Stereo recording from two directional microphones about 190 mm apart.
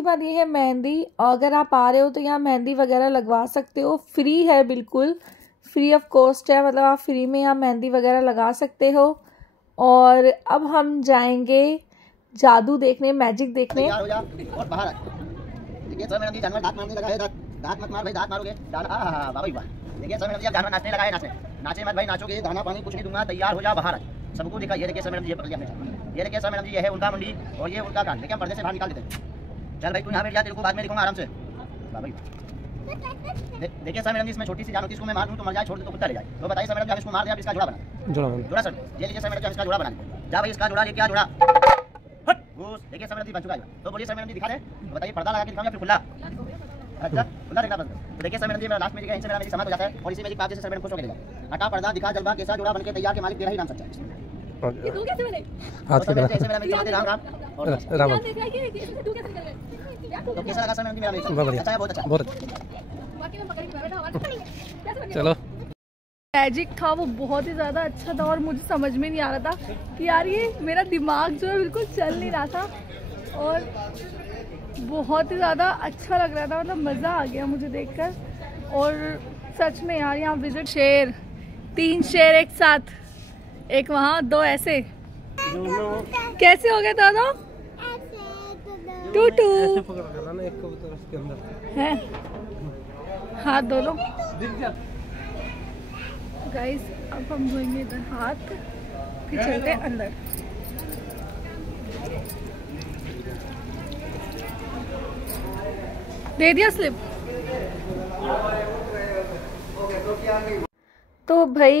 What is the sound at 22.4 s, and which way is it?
Speech, 15° left (ahead or behind).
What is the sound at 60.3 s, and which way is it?
A man's voice, 15° left (ahead or behind).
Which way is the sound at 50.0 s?
Centre (ahead or behind).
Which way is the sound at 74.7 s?
10° left (ahead or behind).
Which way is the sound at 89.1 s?
Centre (ahead or behind).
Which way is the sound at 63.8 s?
30° right (ahead or behind).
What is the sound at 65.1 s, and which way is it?
Speech, centre (ahead or behind).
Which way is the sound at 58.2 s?
30° right (ahead or behind).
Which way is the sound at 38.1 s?
15° right (ahead or behind).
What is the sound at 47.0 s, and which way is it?
A man's voice, 10° left (ahead or behind).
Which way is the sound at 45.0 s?
5° left (ahead or behind).